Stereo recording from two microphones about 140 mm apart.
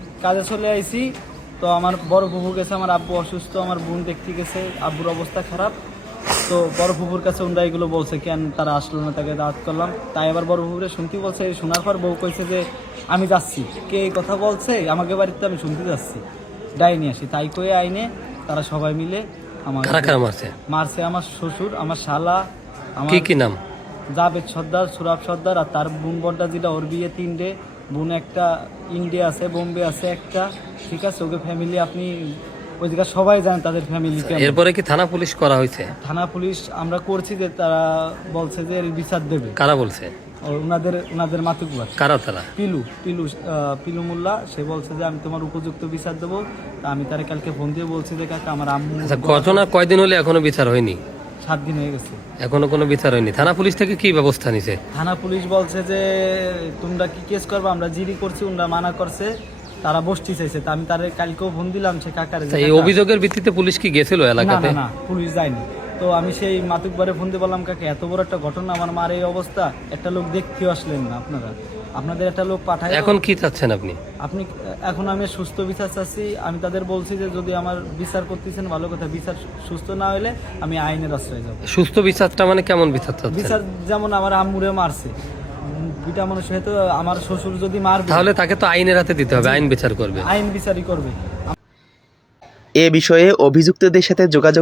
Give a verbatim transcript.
কাজে চলে আইছি। তো আমার বড় ফুফু গেছে, আমার আব্বু অসুস্থ, আমার বোন দেখতে গেছে, আব্বুর অবস্থা খারাপ। তো বড় ফুফুর কাছে ওনারা এগুলো বলছে, কেন তারা আসলো না, তাকে দাওয়াত করলাম। তাই আবার বড় ফুফুরে শুনতে বলছে, শোনার পর বউ কইছে যে আমি যাচ্ছি, কে এই কথা বলছে আমাকে বাড়িতে, আমি শুনতে যাচ্ছি, ডাইনি আসি। তাই কয়ে আইনে তারা সবাই মিলে আমার মারছে মারছে আমার শ্বশুর, আমার শালা, আমার কি নাম জাবেদ সর্দার, সুরাব সর্দার, আর তার বোন বড়টা যেটা, ওর বিয়ে তিনটে, বোন একটা ইন্ডিয়া আছে, বোম্বে আছে একটা, ঠিক আছে। ওকে ফ্যামিলি আপনি ওই জায়গা সবাই জানেন তাদের ফ্যামিলিকে। এরপরে কি থানা পুলিশ করা হয়েছে? থানা পুলিশ আমরা করছি, যে তারা বলছে যে এর বিচার দেবে। কারা বলছে? ওনাদের ওনাদের মাতুকুয়া। কারা তারা? পিলু পিলু পিলু মোল্লা, সে বলছে যে আমি তোমার উপযুক্ত বিচার দেবো। আমি তারা কালকে ফোন দিয়ে বলছি যে কাকা আমার আম্মু। ঘটনা কয়দিন হলে এখনো বিচার হয়নি? সাত দিন হয়ে গেছে, এখনো কোনো বিচার হয়নি। থানা পুলিশ থেকে কি ব্যবস্থা নিছে? থানা পুলিশ বলছে যে তোমরা কি কেস করবে, আমরা জিডি করছি, ওনারা মানা করছে, তারা বসতে চাইছে। তা আমি তাদের কালকেও ফোন দিলাম, সে কাকার এই অভিযোগের ভিত্তিতে পুলিশ কি গেছিল এলাকাতে? না না, পুলিশ যায়নি। তো আমি সেই মাতুকবারে ফোন দিয়ে বললাম, কাকা এত বড় একটা ঘটনা, আমার মার এই অবস্থা, একটা লোক দেখতেও আসলেন না আপনারা, আপনাদের একটা লোক পাঠায়। এখন কি চাচ্ছেন আপনি? আপনি এখন আমি সুস্থ বিচার চাচ্ছি। আমি তাদের বলছি যে যদি আমার বিচার করতেছেন ভালো কথা, বিচার সুস্থ না হলে আমি আইনের আশ্রয় যাব। সুস্থ বিচারটা মানে কেমন বিচার চাচ্ছেন? বিচার যেমন আমার আম্মুরে মারছে, পিতা মানুষ হয়তো আমার শ্বশুর যদি মারবে, তাহলে তাকে তো আইনের হাতে দিতে হবে, আইন বিচার করবে, আইন বিচারই করবে। এ বিষয়ে অভিযুক্তদের সাথে যোগাযোগ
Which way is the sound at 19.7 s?
Centre (ahead or behind).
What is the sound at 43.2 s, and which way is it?
Speech, 10° left (ahead or behind).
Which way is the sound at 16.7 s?
45° left (ahead or behind).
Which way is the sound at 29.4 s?
40° left (ahead or behind).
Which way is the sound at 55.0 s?
10° left (ahead or behind).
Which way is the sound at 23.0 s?
Centre (ahead or behind).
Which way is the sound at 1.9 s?
35° left (ahead or behind).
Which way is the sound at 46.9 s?
40° left (ahead or behind).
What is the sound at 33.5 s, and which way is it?
Speech, 40° left (ahead or behind).